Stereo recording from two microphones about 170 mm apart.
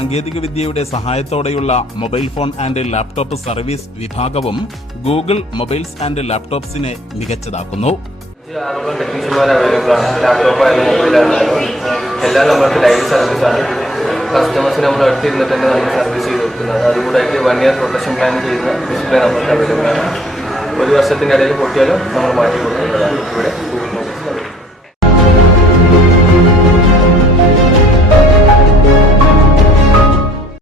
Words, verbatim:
സാങ്കേതികവിദ്യയുടെ സഹായത്തോടെയുള്ള mobile phone and laptop service വിഭാഗവും Google mobiles and ലാപ്ടോപ്സിനെ മികച്ചതാക്കുന്നു. എല്ലാ നമ്മൾക്ക് ലൈവ് സർവീസാണ്. കസ്റ്റമേഴ്സിന് നമ്മൾ അടുത്തിരുന്നിട്ട് തന്നെ നമ്മൾ സർവീസ് ചെയ്ത് കൊടുക്കുന്നത്. അതുകൂടായിട്ട് വൺ ഇയർ പ്രൊട്ടക്ഷൻ പ്ലാൻ ചെയ്യുന്ന ഡിസ്പ്ലേ നമുക്ക് അവൈലബിൾ ആണ്. ഒരു വർഷത്തിൻ്റെ ഇടയിൽ പൊട്ടിയാലും നമ്മൾ മാറ്റി കൊടുക്കുന്നതാണ് ഇവിടെ ഗൂഗിൾ മൊബൈൽസ്.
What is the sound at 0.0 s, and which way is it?
Speech, 35° left (ahead or behind).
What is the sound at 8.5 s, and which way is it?
A man's voice, centre (ahead or behind).